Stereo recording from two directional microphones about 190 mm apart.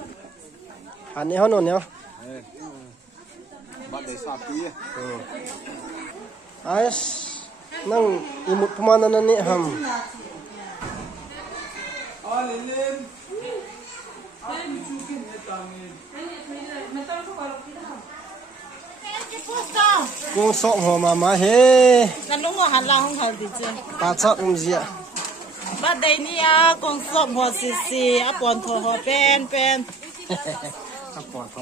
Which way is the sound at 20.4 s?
Centre (ahead or behind).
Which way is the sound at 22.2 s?
30° left (ahead or behind).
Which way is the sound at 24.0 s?
Centre (ahead or behind).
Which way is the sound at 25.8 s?
30° left (ahead or behind).